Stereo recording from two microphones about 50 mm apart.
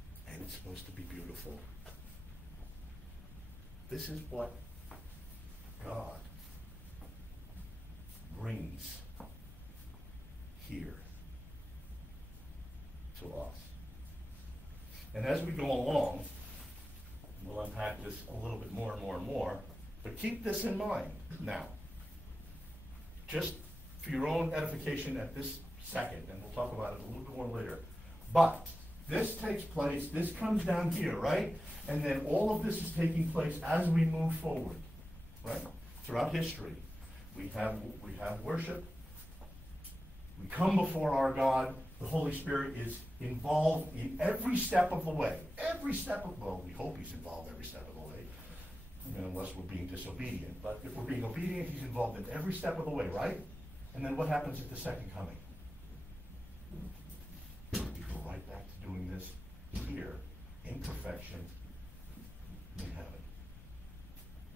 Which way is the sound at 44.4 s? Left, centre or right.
Right.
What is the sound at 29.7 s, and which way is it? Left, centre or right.
Speech, centre.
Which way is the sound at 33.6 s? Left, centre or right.
Right.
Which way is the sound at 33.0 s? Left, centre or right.
Centre.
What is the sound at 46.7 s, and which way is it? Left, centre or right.
Speech, right.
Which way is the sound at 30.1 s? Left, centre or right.
Right.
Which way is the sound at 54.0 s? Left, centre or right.
Right.